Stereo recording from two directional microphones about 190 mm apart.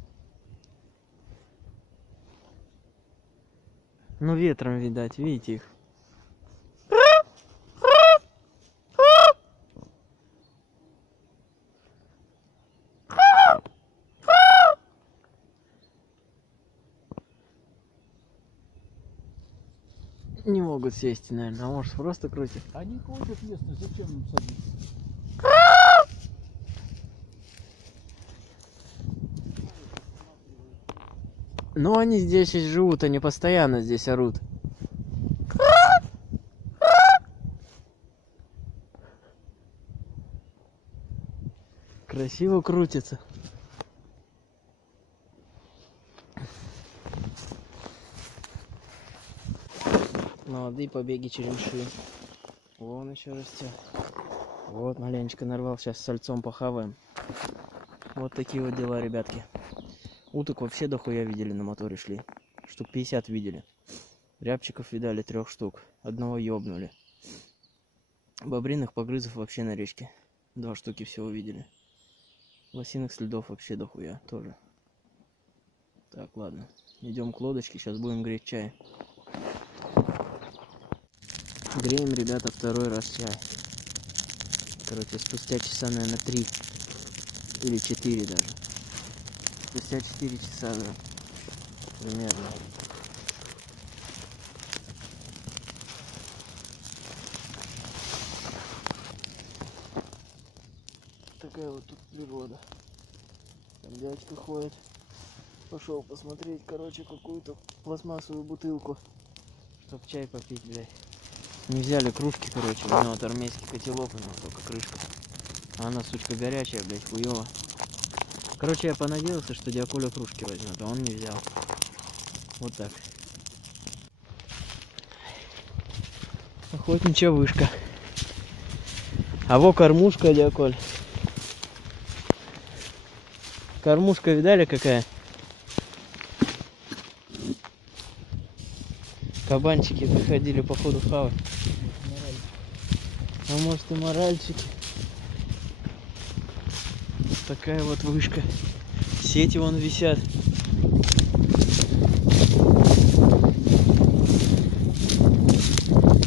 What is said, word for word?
Ну ветром, видать, видите их. Не могут сесть, наверное, а может просто крутят. Они крутят местные, зачем им садиться? Ну они здесь и живут, они постоянно здесь орут. Красиво крутятся. Молодые побеги черемши. Вон еще растет. Вот маленечко нарвал. Сейчас с сальцом похаваем. Вот такие вот дела, ребятки. Уток вообще дохуя видели, на моторе шли. Штук пятьдесят видели. Рябчиков видали трех штук. Одного ёбнули. Бобриных погрызов вообще на речке. Два штуки всего видели. Лосиных следов вообще дохуя тоже. Так, ладно. Идем к лодочке. Сейчас будем греть чай. Греем, ребята, второй раз чай. Короче, спустя часа, наверное, три. Или четыре даже. Спустя четыре часа, да. Примерно. Такая вот тут природа. Там дядька ходит. Пошел посмотреть, короче, какую-то пластмассовую бутылку. Чтоб чай попить, блядь. Не взяли кружки, короче, у него вот армейский котелок, у него только крышка. А она, сучка, горячая, блядь, хуёво. Короче, я понадеялся, что дядя Коля кружки возьмет, а он не взял. Вот так. Охотничья вышка. А во кормушка, дядя Коль. Кормушка видали какая? Кабанчики приходили походу хавать. А может и моральчики. Такая вот вышка. Сети вон висят.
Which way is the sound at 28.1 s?
30° left (ahead or behind).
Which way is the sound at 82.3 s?
20° left (ahead or behind).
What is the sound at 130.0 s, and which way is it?
Speech, 20° left (ahead or behind).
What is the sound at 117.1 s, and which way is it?
Speech, 25° left (ahead or behind).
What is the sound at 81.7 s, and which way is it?
Speech, 30° right (ahead or behind).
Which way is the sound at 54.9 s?
15° left (ahead or behind).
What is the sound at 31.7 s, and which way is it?
Speech, 15° left (ahead or behind).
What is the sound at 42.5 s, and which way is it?
Speech, 20° left (ahead or behind).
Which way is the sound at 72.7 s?
15° right (ahead or behind).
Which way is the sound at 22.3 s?
Centre (ahead or behind).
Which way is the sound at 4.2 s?
5° left (ahead or behind).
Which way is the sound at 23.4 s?
20° left (ahead or behind).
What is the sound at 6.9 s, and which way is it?
Fowl, 5° left (ahead or behind).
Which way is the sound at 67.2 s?
15° right (ahead or behind).